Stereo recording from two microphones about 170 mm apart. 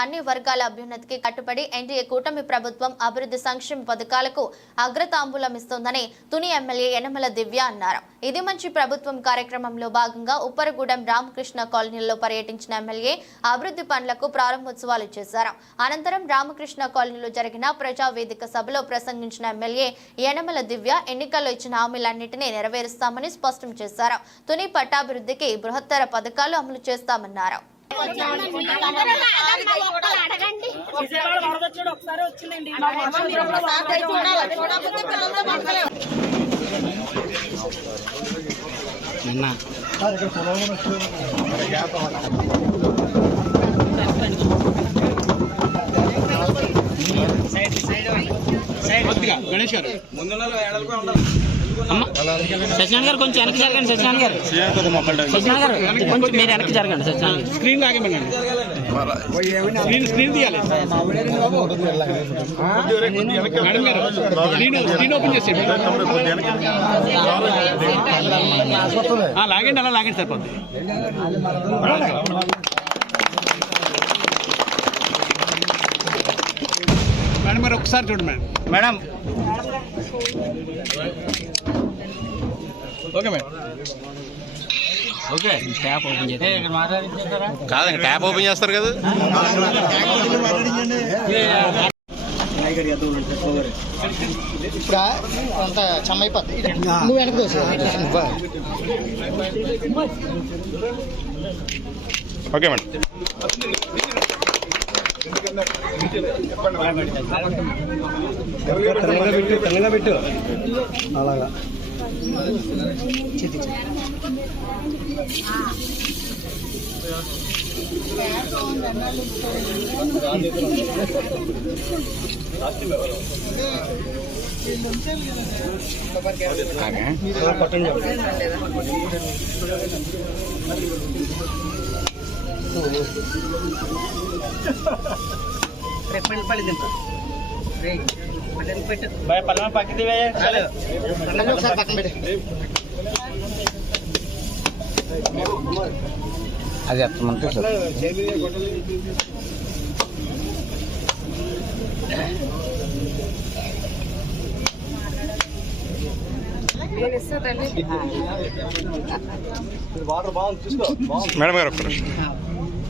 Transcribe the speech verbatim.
అన్ని వర్గాల అభ్యున్నతికి కట్టుబడి ఎన్డీఏ కూటమి ప్రభుత్వం అభివృద్ధి సంక్షేమ పథకాలకు అగ్రతాంబూలం ఇస్తోందని తుని ఎమ్మెల్యే యనమల దివ్య అన్నారు. ఇది మంచి ప్రభుత్వం కార్యక్రమంలో భాగంగా ఉప్పరగూడెం రామకృష్ణ కాలనీలో పర్యటించిన ఎమ్మెల్యే అభివృద్ధి పనులకు ప్రారంభోత్సవాలు చేశారు. అనంతరం రామకృష్ణ కాలనీలో జరిగిన ప్రజావేదిక సభలో ప్రసంగించిన ఎమ్మెల్యే యనమల దివ్య ఎన్నికల్లో ఇచ్చిన హామీలన్నింటినీ నెరవేరుస్తామని స్పష్టం చేశారు. తుని పట్టాభివృద్ధికి బృహత్తర పథకాలు అమలు చేస్తామన్నారు. గణేష్ గారు సత్యనారాయణ గారు కొంచెం వెనక్కి జరగండి. సత్యనారాయణ గారు సత్యనారాయణ గారు కొంచెం మీరు వెనక్కి జరగండి. సత్యనారాయణ స్క్రీన్ లాగండి. స్క్రీన్ స్క్రీన్ తీయాలి. స్క్రీన్ ఓపెన్ చేసేయండి. లాగండి అలా లాగండి సరిపోద్ది. మేడం మరి ఒకసారి చూడండి madam. Madam okay madam okay tap open చేస్తే కాదండి ట్యాప్ ఓపెన్ చేస్తారు కదా. ఇప్పుడు అంత చమ్మైపోతుంది. నువ్వు వెనక ఓకే మేడం. తెలంగా పెట్టు అలాగా పట్టండి. రేపు పడి తింటా పల్లె పక్కది ఒకసారి పక్కన పెట్టి అది ఎత్తమంటే వాటర్ బాగుంది చూసుకో మేడం గారు.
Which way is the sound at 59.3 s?
50° right (ahead or behind).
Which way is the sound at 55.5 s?
45° left (ahead or behind).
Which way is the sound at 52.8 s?
40° left (ahead or behind).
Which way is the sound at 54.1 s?
35° left (ahead or behind).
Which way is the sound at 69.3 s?
40° left (ahead or behind).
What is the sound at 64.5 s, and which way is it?
Speech, 45° left (ahead or behind).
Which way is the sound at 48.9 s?
50° left (ahead or behind).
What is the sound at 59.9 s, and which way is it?
Speech, 45° left (ahead or behind).